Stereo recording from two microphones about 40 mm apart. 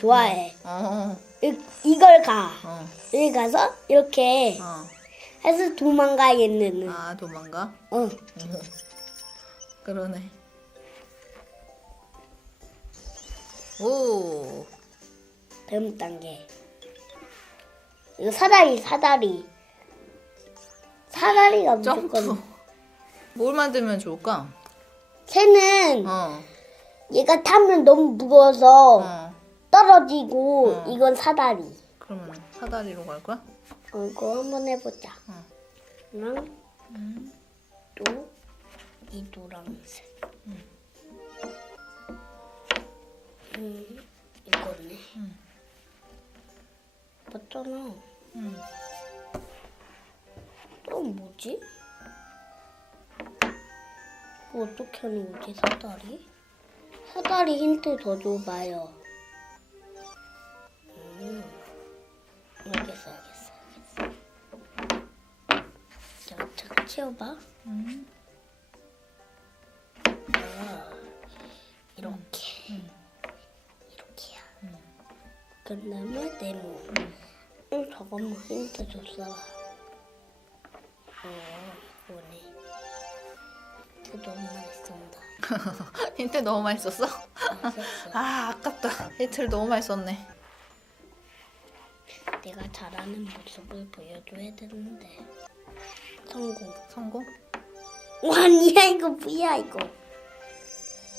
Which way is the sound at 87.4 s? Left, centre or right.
Centre.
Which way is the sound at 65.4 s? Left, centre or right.
Centre.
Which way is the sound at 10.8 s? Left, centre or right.
Centre.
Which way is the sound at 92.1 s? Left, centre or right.
Centre.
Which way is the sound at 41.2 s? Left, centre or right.
Centre.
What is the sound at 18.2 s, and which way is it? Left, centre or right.
Speech, centre.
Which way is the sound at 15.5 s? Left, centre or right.
Centre.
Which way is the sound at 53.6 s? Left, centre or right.
Centre.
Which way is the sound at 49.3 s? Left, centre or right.
Centre.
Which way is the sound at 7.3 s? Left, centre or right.
Centre.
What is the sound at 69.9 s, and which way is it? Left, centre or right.
Music, centre.